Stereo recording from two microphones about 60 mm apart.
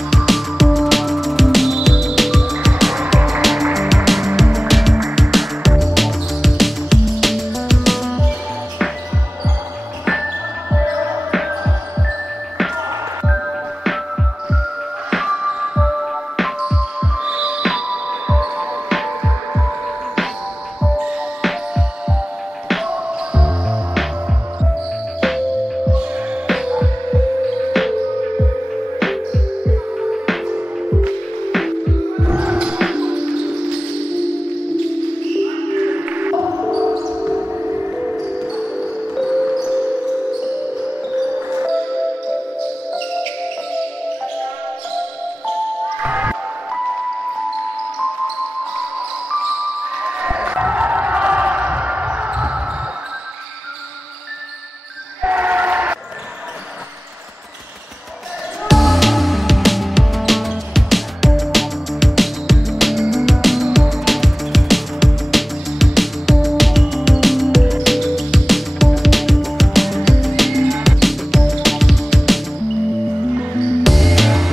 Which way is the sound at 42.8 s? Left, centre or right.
Left.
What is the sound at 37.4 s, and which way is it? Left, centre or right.
Music, right.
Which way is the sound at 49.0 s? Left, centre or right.
Centre.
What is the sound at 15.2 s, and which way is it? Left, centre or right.
Music, centre.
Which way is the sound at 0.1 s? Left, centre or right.
Centre.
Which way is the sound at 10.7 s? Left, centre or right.
Right.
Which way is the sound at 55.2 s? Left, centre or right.
Right.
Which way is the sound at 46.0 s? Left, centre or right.
Right.